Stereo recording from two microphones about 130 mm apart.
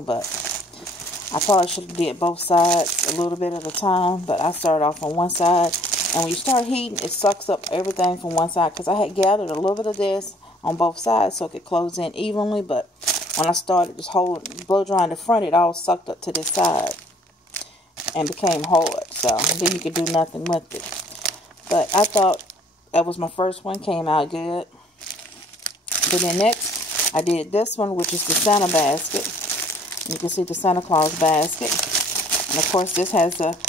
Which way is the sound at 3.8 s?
45° left (ahead or behind).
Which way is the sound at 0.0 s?
35° left (ahead or behind).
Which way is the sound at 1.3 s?
40° left (ahead or behind).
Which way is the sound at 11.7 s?
40° left (ahead or behind).